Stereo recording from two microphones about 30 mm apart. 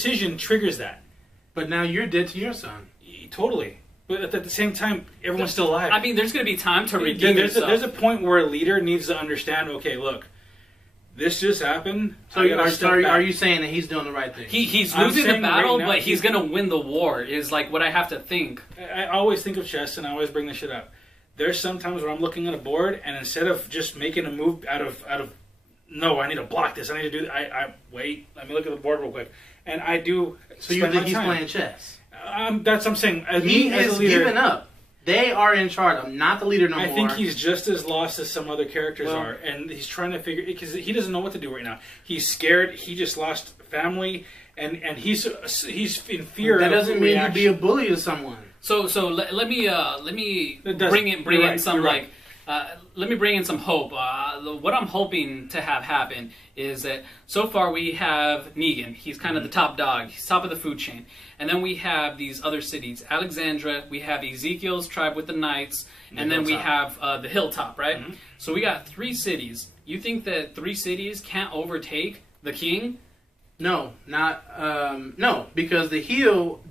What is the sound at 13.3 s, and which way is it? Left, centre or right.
Speech, right.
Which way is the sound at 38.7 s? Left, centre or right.
Left.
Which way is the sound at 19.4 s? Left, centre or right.
Left.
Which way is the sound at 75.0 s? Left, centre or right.
Right.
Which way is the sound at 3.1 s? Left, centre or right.
Centre.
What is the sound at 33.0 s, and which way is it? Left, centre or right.
Speech, left.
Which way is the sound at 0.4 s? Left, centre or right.
Left.